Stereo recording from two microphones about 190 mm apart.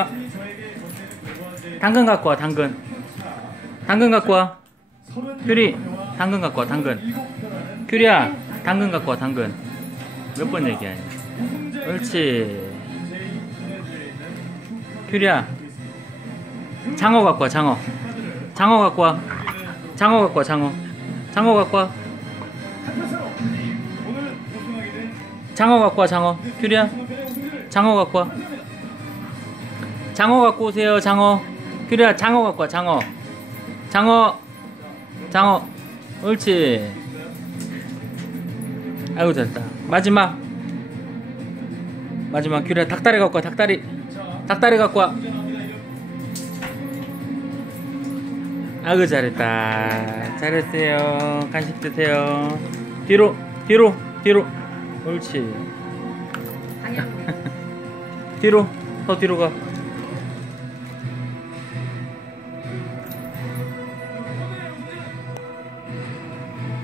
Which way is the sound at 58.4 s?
15° left (ahead or behind).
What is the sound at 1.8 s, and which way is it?
Speech, 10° left (ahead or behind).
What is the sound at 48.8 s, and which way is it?
Speech, centre (ahead or behind).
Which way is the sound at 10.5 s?
Centre (ahead or behind).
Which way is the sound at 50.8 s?
15° left (ahead or behind).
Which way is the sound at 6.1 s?
5° left (ahead or behind).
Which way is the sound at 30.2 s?
Centre (ahead or behind).